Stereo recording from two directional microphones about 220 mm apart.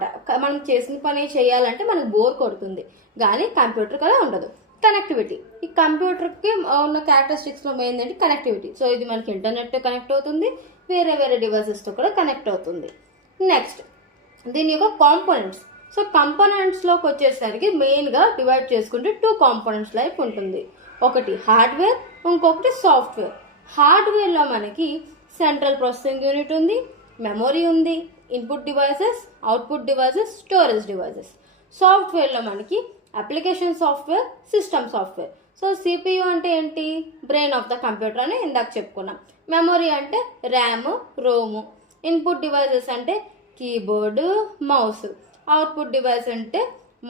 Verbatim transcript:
మనం చేసిన పని చేయాలంటే మనకు బోర్ కొడుతుంది, కానీ కంప్యూటర్ కదా ఉండదు. కనెక్టివిటీ, ఈ కంప్యూటర్కి ఉన్న క్యారెక్టరిస్టిక్స్లో మెయిన్ ఏంటి కనెక్టివిటీ. సో ఇది మనకి ఇంటర్నెట్ కనెక్ట్ అవుతుంది, వేరే వేరే డివైసెస్తో కూడా కనెక్ట్ అవుతుంది. నెక్స్ట్ దీని యొక్క కాంపోనెంట్స్. సో కాంపోనెంట్స్లోకి వచ్చేసరికి మెయిన్గా డివైడ్ చేసుకుంటే టూ కాంపోనెంట్స్ లైఫ్ ఉంటుంది. ఒకటి హార్డ్వేర్, ఇంకొకటి సాఫ్ట్వేర్. హార్డ్వేర్లో మనకి సెంట్రల్ ప్రాసెసింగ్ యూనిట్ ఉంది, మెమొరీ ఉంది, input devices, output devices, storage devices. సాఫ్ట్వేర్లో మనకి application software, system software. So CPU అంటే ఏంటి, బ్రెయిన్ ఆఫ్ ద కంప్యూటర్ అని ఇందాక చెప్పుకున్నాం. మెమొరీ అంటే ర్యామ్, రోము. ఇన్పుట్ డివైసెస్ అంటే కీబోర్డు, మౌస్. అవుట్పుట్ డివైస్ అంటే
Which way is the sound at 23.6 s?
35° right (ahead or behind).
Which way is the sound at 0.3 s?
35° right (ahead or behind).